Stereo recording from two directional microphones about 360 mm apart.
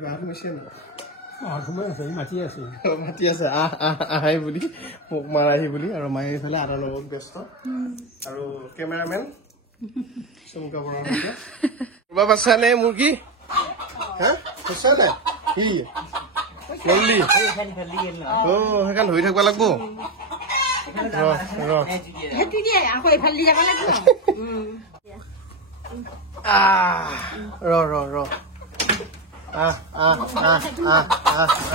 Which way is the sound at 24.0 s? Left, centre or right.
Centre.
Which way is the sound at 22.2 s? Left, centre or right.
Left.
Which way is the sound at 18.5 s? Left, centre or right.
Centre.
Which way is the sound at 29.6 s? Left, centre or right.
Centre.